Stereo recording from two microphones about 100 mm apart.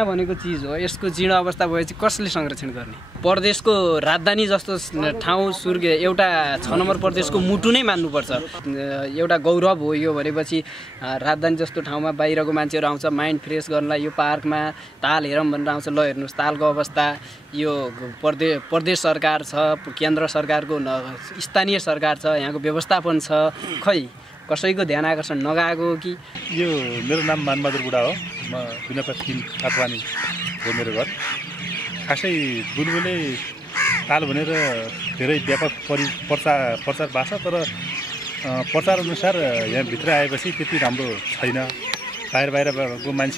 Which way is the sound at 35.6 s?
30° left (ahead or behind).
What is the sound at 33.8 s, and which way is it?
Crow, 25° left (ahead or behind).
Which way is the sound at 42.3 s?
5° left (ahead or behind).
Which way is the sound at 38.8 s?
5° left (ahead or behind).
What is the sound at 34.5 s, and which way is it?
Speech, 25° left (ahead or behind).